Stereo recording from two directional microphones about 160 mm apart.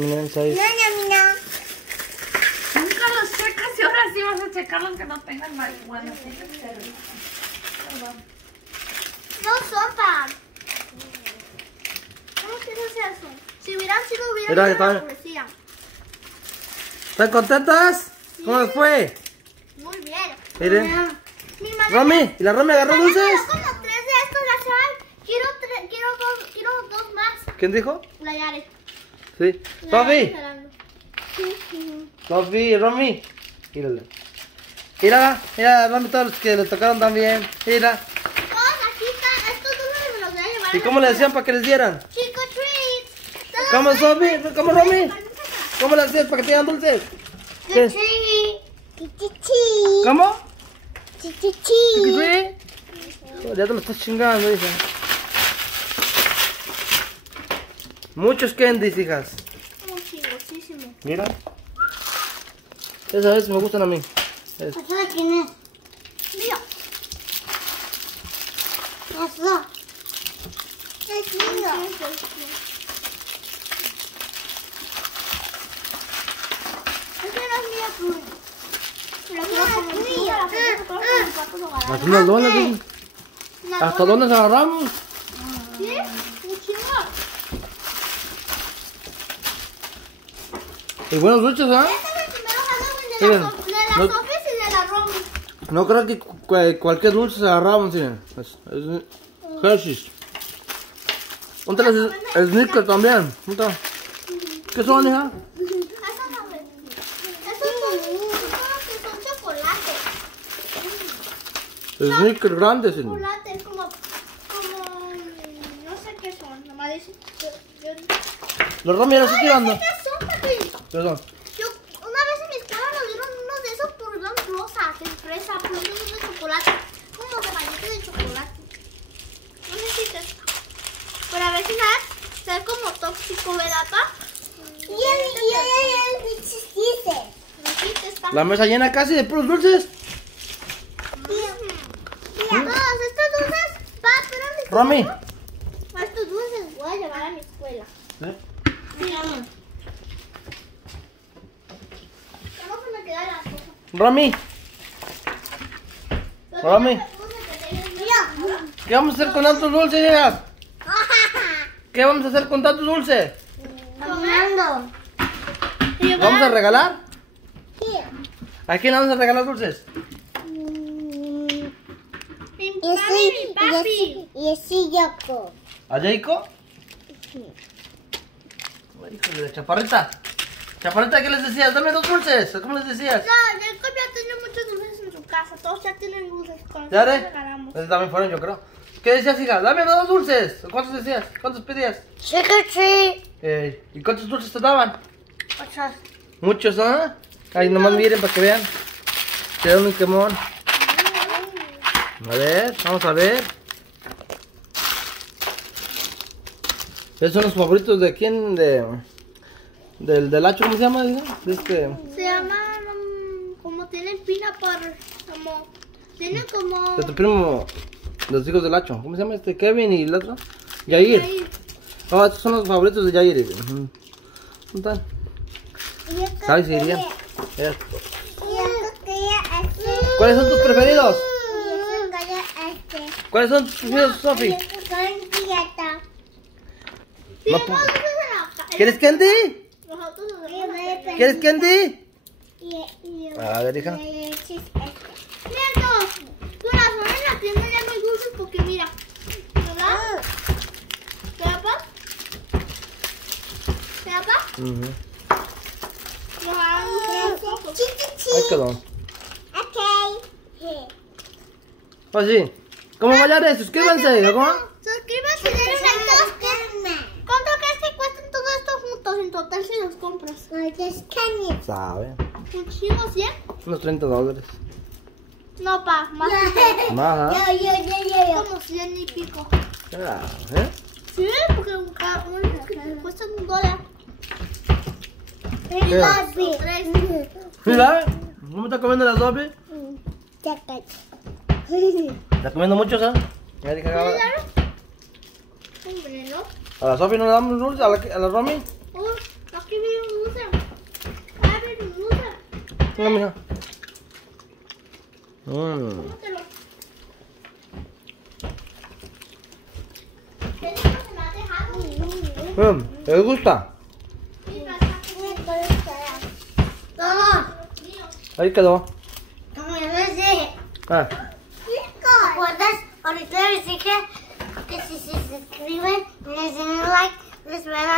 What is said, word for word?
Miren, seis. Nunca los checas y ahora sí vas a checar los que no tengan marihuana. No son pan. ¿Cómo quieres eso? Si hubieran sido, hubieran sido la policía. ¿Están contentas? Sí. ¿Cómo les fue? Muy bien. Miren. Romy, ¿y la Romy agarró dulces? Como tres de estos, la chaval. Quiero, quiero, dos, quiero dos más. ¿Quién dijo? La Yare. Sí. Sofi. Sofi, Romy. Mírala. Mira, mira, Romy, todos los que le tocaron también. Mira. Todos aquí están. Estos dulces me los voy a llevar. ¿Y cómo le decían para que les dieran? Chico treats. ¿Cómo, Sofi? ¿Cómo, Romy? ¿Cómo le hacías para que te dieran dulces? ¿Qué? ¿Cómo? Chichichi. Ya te lo estás chingando, dice. Muchos candies, hijas. Muchísimo. Mira. Esas veces me gustan a mí. Es. ¿Esa de quién es? Mira. Esa. Es linda. Esa no es mía, tú. Hasta unas donas, ¿sí? Hasta donas agarramos. ¿Sí? Y buenos dulces, ¿ah? ¿eh? Este es el primero Halloween de la Sofía y de la Romy. No creo que cu cualquier dulce se agarramos, miren. Es, es Hershey's. ¿Dónde el, el Snickers también? ¿Dónde? ¿Qué son, hija? Snickers grandes. Chocolates, como, como, no sé qué son, nomás dice. Los Romy ya los estoy tirando. ¿Qué son, papi? ¿Qué son? Yo, una vez en mi escuela nos dieron unos de esos por unas rosas, de fresa, por unos de chocolate, como de galleta de chocolate. No sé si es esto. Pero a ver si nada, se ve como tóxico, ¿verdad, pa? Y el bichis. La mesa llena casi de puros dulces. Mira, todos estos dulces, pa, pero a mi escuela. Romy. Estos dulces voy a llevar a mi escuela. ¿Eh? Mira. ¿Cómo se me quedan las cosas? Romy. Romy. Mira. ¿Qué vamos a hacer con tantos dulces, hijas? ¿Qué vamos a hacer con tantos dulces? Tomando. ¿Vamos a regalar? Sí. ¿A quién le vamos a regalar dulces? Y así, y así, y así, Jacob. ¿A Jacob? Chaparrita, Chaparrita, ¿qué les decías? Dame dos dulces, ¿cómo les decías? No, Jacob ya tiene muchos dulces en su casa, todos ya tienen dulces. ¿Ya de? Pues también fueron, yo creo. ¿Qué decías, hija? Dame dos dulces. ¿Cuántos decías? ¿Cuántos pedías? Sí, sí. Eh, ¿Y cuántos dulces te daban? Muchos. Muchos, ¿no? Ahí nomás miren para que vean. Te da un quemón. A ver, vamos a ver. Esos son los favoritos de quién, de... Del, del hacho, ¿cómo se llama? ¿No? De este... Se llaman... Um, como tienen pina por... Como... Tienen como... De tu primo... Los hijos del hacho. ¿Cómo se llama este? Kevin y el otro. Yair. Yair. Oh, estos son los favoritos de Yair. ¿Dónde están? ¿Sabes, Iria? Esto. ¿Cuáles son tus preferidos? ¿Cuáles son tus preferidos, Sofi? No, ¿quieres candy? ¿Quieres candy? A ver, hija. Corazón, en la tienda ya no hay dulces porque mira, ¿verdad? ¿Qué papá? ¿Qué papá? Uh-huh. Ahí quedó. Ok. Pues sí. ¿Cómo bailar? Suscríbanse, ¿cómo? Suscríbanse y denle like. ¿Cuánto crees que cuestan todo esto juntos en total si los compras? ¿Sabe? ¿Un chivo cien? Unos treinta dólares. No, pa, más. Más, ¿eh? Yo, yo, yo, yo, yo. Como cien y pico. Ah, ¿eh? Sí, porque un carro cuesta un dólar. El Dobby. Mira, ¿cómo está comiendo la Dobby? ¿Está comiendo mucho, ¿sabes? Mira, hija, acaba. Hombre, ¿no? ¿A la Sofi no le damos dulce? ¿A la, a la Romy? Oh, aquí viene un dulce. Ah, viene un dulce. Mira, mira. Mm. Mm, ¿les gusta? Ahí quedó. Ah. Ahorita les dije que si se suscriben, les den un like, les van a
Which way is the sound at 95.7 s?
30° right (ahead or behind).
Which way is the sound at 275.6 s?
Centre (ahead or behind).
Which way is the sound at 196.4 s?
Centre (ahead or behind).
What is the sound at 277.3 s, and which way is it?
A child's voice, 30° left (ahead or behind).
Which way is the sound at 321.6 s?
55° left (ahead or behind).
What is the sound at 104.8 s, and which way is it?
Speech, 30° right (ahead or behind).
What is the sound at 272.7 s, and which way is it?
A child's voice, 40° right (ahead or behind).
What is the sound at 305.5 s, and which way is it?
Speech, 20° right (ahead or behind).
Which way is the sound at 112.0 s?
30° right (ahead or behind).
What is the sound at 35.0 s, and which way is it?
Speech, 10° right (ahead or behind).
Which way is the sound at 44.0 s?
20° left (ahead or behind).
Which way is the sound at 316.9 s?
40° right (ahead or behind).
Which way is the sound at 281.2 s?
45° right (ahead or behind).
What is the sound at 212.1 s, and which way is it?
Child singing, 70° right (ahead or behind).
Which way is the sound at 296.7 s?
Centre (ahead or behind).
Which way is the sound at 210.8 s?
40° right (ahead or behind).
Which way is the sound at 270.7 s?
15° left (ahead or behind).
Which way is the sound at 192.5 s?
30° left (ahead or behind).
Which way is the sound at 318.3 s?
10° right (ahead or behind).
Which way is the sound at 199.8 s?
15° right (ahead or behind).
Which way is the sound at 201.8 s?
10° left (ahead or behind).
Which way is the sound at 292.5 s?
5° right (ahead or behind).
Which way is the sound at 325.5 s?
10° left (ahead or behind).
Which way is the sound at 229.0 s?
15° left (ahead or behind).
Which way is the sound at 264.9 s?
50° right (ahead or behind).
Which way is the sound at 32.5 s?
10° right (ahead or behind).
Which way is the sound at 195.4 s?
15° left (ahead or behind).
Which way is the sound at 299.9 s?
70° right (ahead or behind).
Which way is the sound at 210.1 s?
30° right (ahead or behind).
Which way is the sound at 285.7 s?
10° left (ahead or behind).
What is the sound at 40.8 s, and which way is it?
Speech, centre (ahead or behind).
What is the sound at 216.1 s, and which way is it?
Speech, 70° right (ahead or behind).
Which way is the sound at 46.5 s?
50° left (ahead or behind).